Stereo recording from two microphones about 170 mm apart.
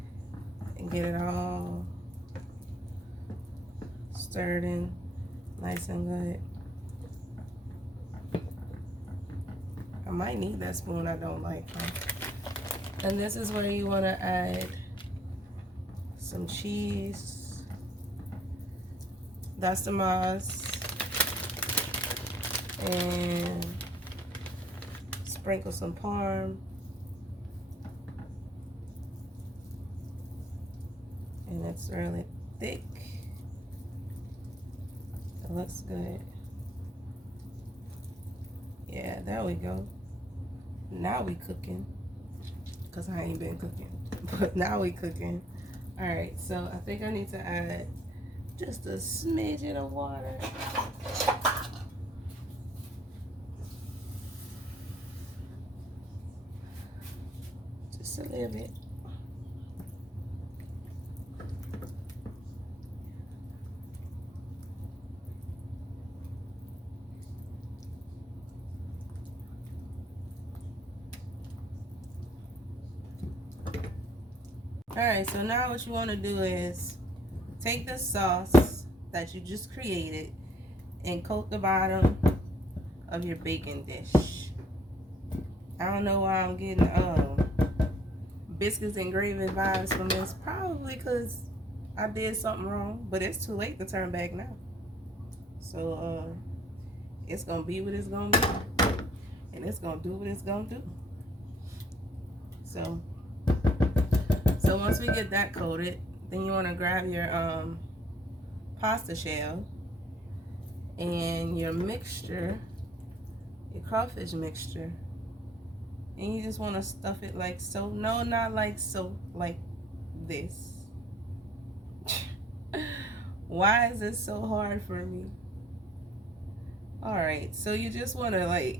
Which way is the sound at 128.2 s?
15° right (ahead or behind).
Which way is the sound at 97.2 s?
15° right (ahead or behind).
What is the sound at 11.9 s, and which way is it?
Typewriter, 15° left (ahead or behind).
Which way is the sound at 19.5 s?
20° right (ahead or behind).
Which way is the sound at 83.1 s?
15° right (ahead or behind).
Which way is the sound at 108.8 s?
20° right (ahead or behind).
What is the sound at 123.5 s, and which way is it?
Speech, 15° right (ahead or behind).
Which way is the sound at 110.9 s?
15° right (ahead or behind).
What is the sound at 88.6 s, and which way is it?
Speech, 20° right (ahead or behind).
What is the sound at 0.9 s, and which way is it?
Speech, 15° right (ahead or behind).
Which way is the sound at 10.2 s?
20° right (ahead or behind).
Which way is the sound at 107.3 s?
20° right (ahead or behind).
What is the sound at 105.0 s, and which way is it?
Speech, 15° right (ahead or behind).